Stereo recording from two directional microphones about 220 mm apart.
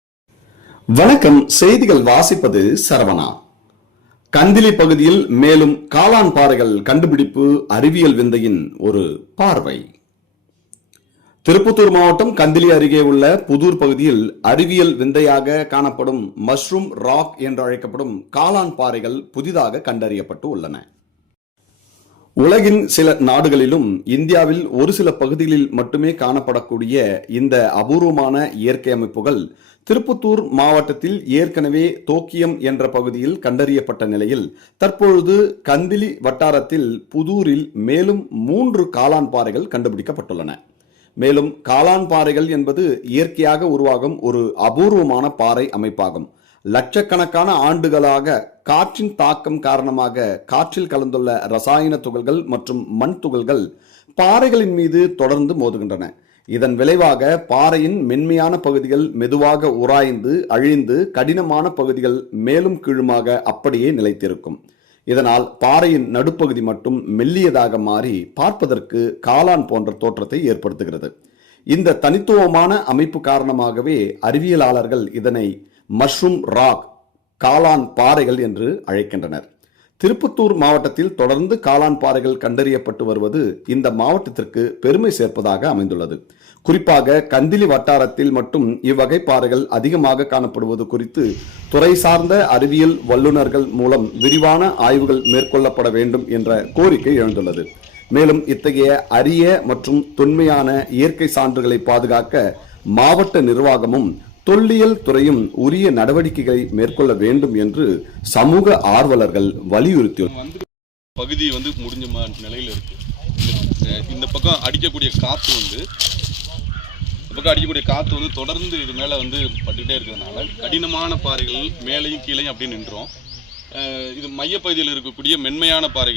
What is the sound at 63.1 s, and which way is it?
Speech, 40° left (ahead or behind).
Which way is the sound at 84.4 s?
40° left (ahead or behind).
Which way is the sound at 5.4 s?
50° left (ahead or behind).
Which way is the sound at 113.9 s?
Centre (ahead or behind).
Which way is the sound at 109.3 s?
30° left (ahead or behind).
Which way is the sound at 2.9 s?
55° left (ahead or behind).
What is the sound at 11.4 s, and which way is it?
A man's voice, 45° left (ahead or behind).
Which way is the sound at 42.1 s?
45° left (ahead or behind).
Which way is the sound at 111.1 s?
5° left (ahead or behind).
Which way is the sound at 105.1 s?
45° left (ahead or behind).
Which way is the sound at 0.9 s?
35° left (ahead or behind).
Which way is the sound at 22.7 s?
50° left (ahead or behind).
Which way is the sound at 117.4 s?
5° left (ahead or behind).